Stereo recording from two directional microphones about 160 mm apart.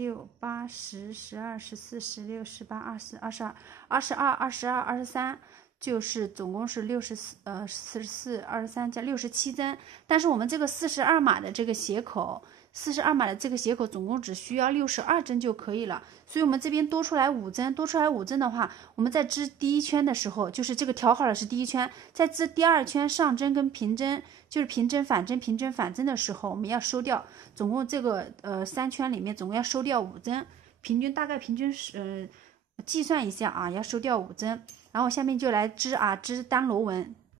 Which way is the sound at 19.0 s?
25° right (ahead or behind).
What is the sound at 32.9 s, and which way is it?
Speech, 25° right (ahead or behind).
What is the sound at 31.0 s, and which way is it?
Speech, 70° right (ahead or behind).